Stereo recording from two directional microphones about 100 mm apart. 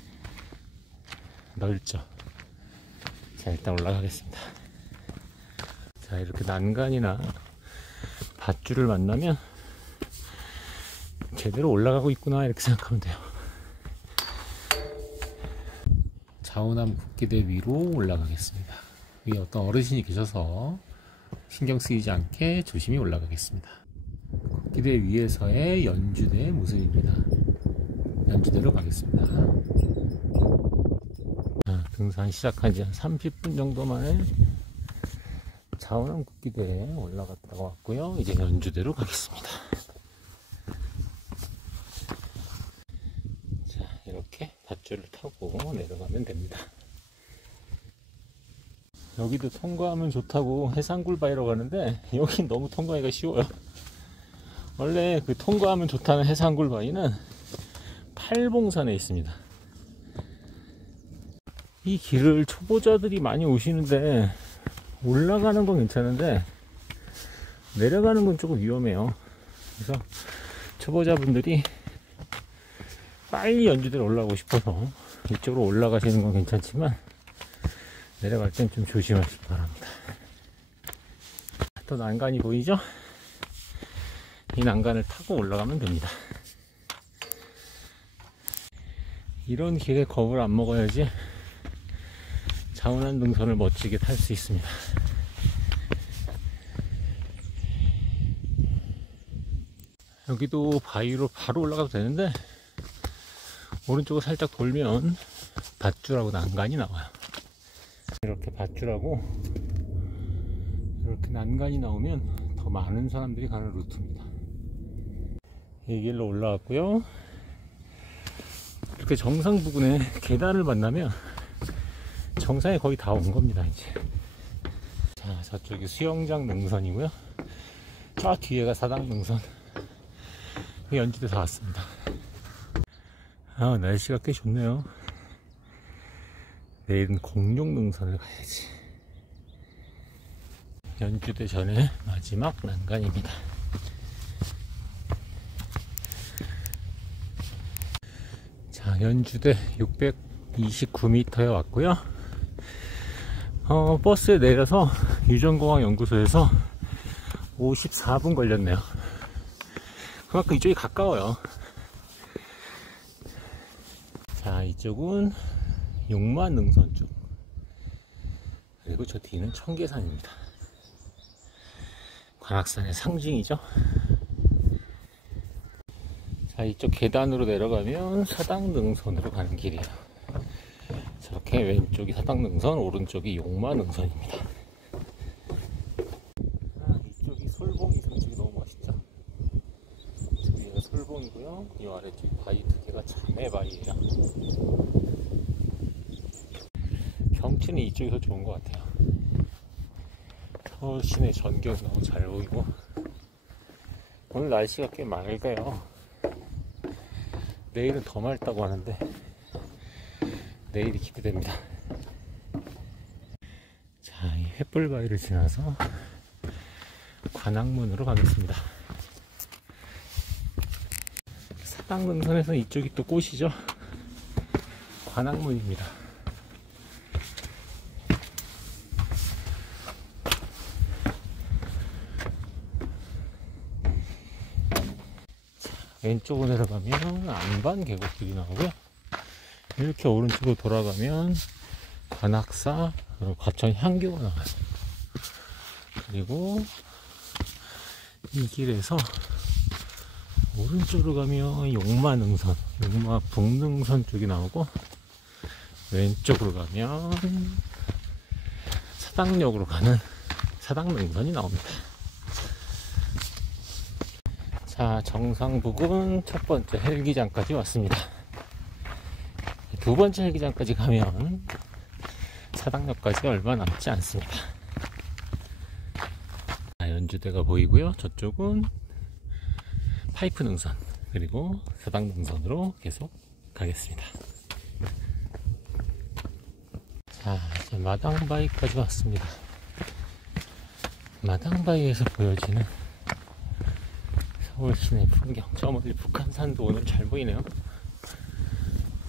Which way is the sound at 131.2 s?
20° right (ahead or behind).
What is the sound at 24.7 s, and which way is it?
Speech, 35° left (ahead or behind).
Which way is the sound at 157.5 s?
25° left (ahead or behind).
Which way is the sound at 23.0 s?
25° left (ahead or behind).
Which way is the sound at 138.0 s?
35° right (ahead or behind).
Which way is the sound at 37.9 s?
Centre (ahead or behind).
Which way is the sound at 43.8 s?
Centre (ahead or behind).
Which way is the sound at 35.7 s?
35° right (ahead or behind).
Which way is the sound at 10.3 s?
5° left (ahead or behind).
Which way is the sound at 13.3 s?
20° right (ahead or behind).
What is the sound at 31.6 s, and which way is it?
Speech, 5° left (ahead or behind).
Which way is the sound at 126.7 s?
15° right (ahead or behind).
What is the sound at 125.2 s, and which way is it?
Speech, 25° right (ahead or behind).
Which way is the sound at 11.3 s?
5° right (ahead or behind).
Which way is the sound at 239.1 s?
10° right (ahead or behind).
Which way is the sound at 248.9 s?
10° right (ahead or behind).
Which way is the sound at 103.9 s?
5° right (ahead or behind).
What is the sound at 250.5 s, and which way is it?
Speech, 15° right (ahead or behind).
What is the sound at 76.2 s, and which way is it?
Speech, 20° left (ahead or behind).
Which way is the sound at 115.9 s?
25° right (ahead or behind).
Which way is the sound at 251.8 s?
25° right (ahead or behind).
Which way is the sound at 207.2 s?
10° right (ahead or behind).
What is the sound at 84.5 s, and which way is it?
Speech, 5° left (ahead or behind).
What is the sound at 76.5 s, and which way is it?
Speech, 10° left (ahead or behind).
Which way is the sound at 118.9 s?
10° right (ahead or behind).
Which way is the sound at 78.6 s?
15° left (ahead or behind).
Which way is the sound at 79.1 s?
20° left (ahead or behind).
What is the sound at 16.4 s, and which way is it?
Speech, 35° left (ahead or behind).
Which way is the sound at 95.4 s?
20° right (ahead or behind).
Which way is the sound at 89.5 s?
5° right (ahead or behind).